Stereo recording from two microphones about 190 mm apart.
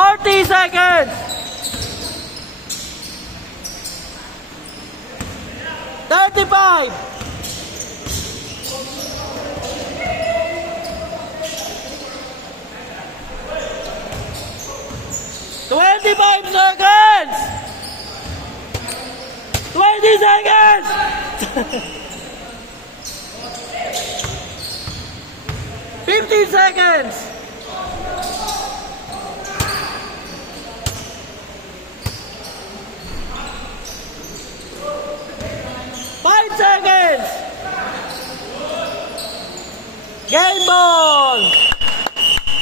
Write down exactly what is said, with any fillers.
thirty seconds. thirty-five. twenty-five seconds. twenty seconds. fifteen seconds. five seconds. Game ball.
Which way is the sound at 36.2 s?
45° right (ahead or behind).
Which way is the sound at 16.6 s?
10° right (ahead or behind).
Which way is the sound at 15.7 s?
45° right (ahead or behind).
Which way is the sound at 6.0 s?
25° right (ahead or behind).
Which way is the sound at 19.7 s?
35° left (ahead or behind).